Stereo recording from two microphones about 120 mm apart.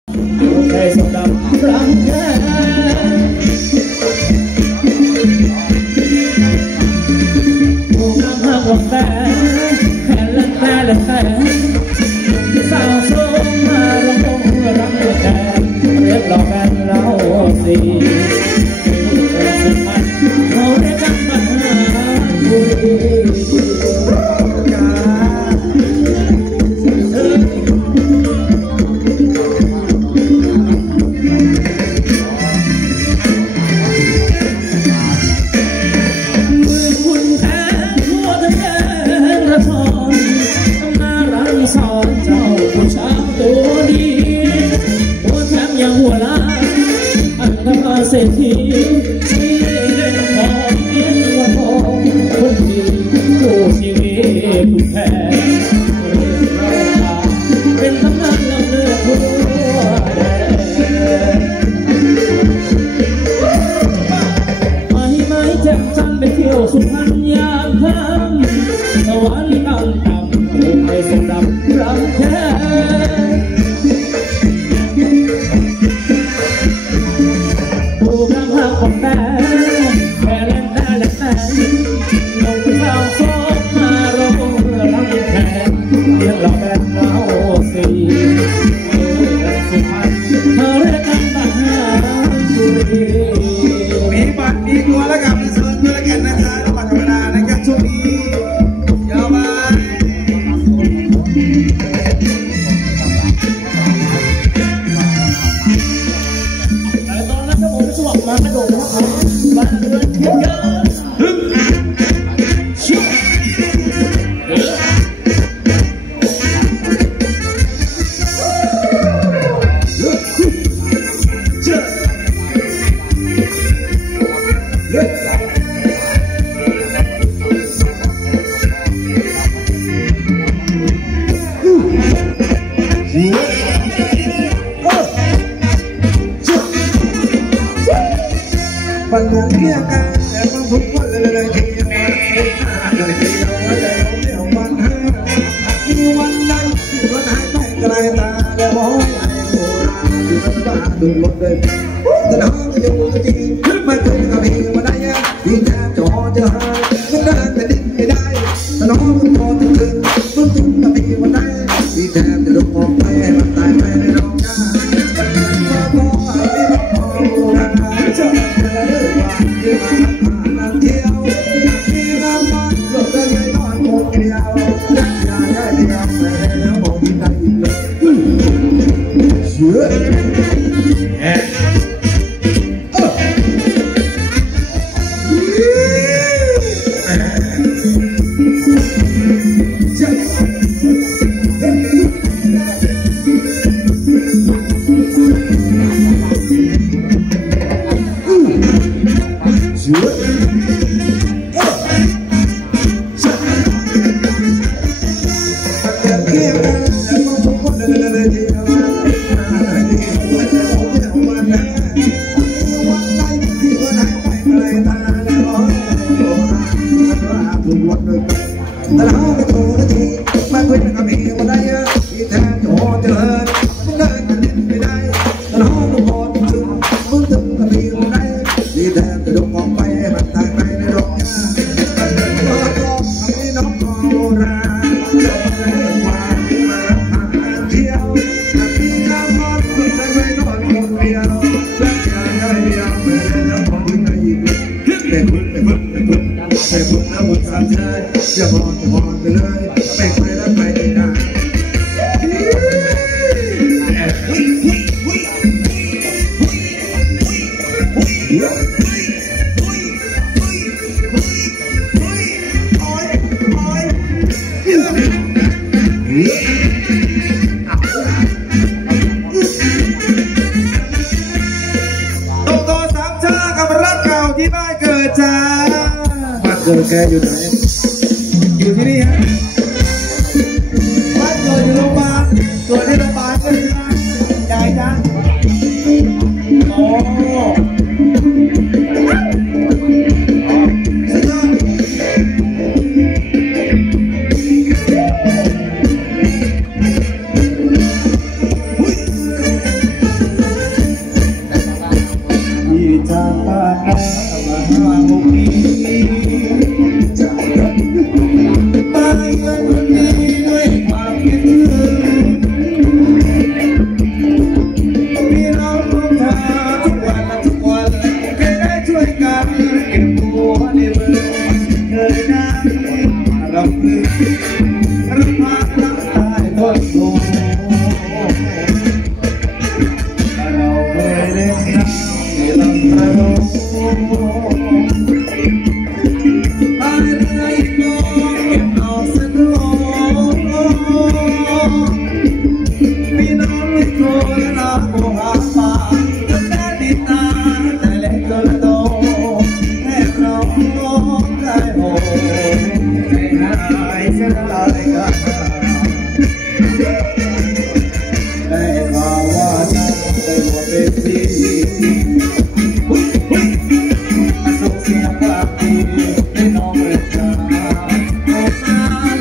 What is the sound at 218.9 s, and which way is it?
Music, 20° right (ahead or behind).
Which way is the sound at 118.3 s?
20° right (ahead or behind).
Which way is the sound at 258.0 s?
25° right (ahead or behind).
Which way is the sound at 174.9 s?
20° right (ahead or behind).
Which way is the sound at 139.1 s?
20° right (ahead or behind).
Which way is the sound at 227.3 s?
20° right (ahead or behind).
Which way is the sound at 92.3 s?
25° right (ahead or behind).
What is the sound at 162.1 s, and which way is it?
Music, 15° right (ahead or behind).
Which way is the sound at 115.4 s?
20° right (ahead or behind).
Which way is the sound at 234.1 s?
20° right (ahead or behind).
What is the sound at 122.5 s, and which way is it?
Music, 25° right (ahead or behind).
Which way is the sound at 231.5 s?
20° right (ahead or behind).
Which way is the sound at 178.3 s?
15° right (ahead or behind).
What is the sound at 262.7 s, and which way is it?
Music, 20° right (ahead or behind).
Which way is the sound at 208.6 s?
20° right (ahead or behind).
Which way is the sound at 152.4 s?
15° right (ahead or behind).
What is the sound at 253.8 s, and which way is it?
Music, 20° right (ahead or behind).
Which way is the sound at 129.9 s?
25° right (ahead or behind).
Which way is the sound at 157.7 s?
15° right (ahead or behind).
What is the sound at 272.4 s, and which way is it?
Music, 20° right (ahead or behind).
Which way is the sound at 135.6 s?
20° right (ahead or behind).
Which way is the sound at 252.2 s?
20° right (ahead or behind).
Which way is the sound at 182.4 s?
15° right (ahead or behind).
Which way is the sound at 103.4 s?
20° right (ahead or behind).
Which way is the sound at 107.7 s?
20° right (ahead or behind).